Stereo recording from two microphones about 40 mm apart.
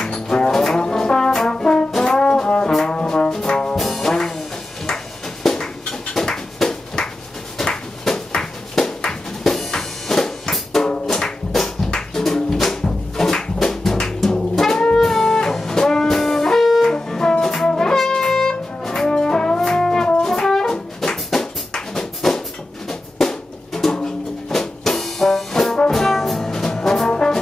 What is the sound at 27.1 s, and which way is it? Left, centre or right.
Brass instrument, centre.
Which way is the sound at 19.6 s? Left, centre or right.
Centre.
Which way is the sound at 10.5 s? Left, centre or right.
Centre.